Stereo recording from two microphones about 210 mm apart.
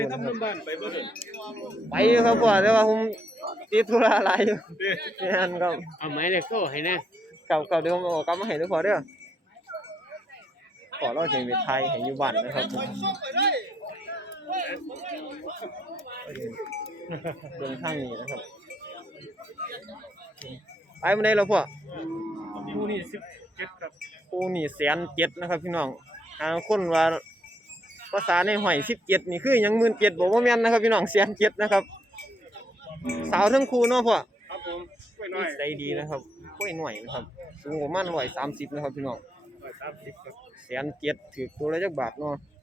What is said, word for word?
ทำน้ำบ้านไปบ่ได้ไปครับพ่อแต่ว่าผมติดธุระหลายอยู่นี่อันครับเอาไม้เลขโซ่ให้นะเก่าๆเดี๋ยวผมเอากลับมาให้ด้วยพ่อเด้อขอเราจะเป็นไทยให้อยู่บ้านนะครับเดินข้างนี้นะครับไปมันได้แล้วพ่อคู่นี้สิบเจ็ดครับคู่นี้แสนเจ็ดนะครับพี่น้องทางคนว่าภาษาในหอยสิบเจ็ดนี่คือยังหมื่นเจ็ดบอกว่าแม่นนะครับพี่น้องแสนเจ็ดนะครับสาวทั้งคู่เนาะพ่อครับผมกล้วยหน่อยใจดีนะครับกล้วยหน่อยนะครับสูงประมาณร้อยสามสิบนะครับพี่น้องร้อยสามสิบครับแสนเจ็ดถือตัวละจักบาทเนาะ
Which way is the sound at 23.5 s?
55° right (ahead or behind).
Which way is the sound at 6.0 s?
40° left (ahead or behind).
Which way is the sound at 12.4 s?
55° right (ahead or behind).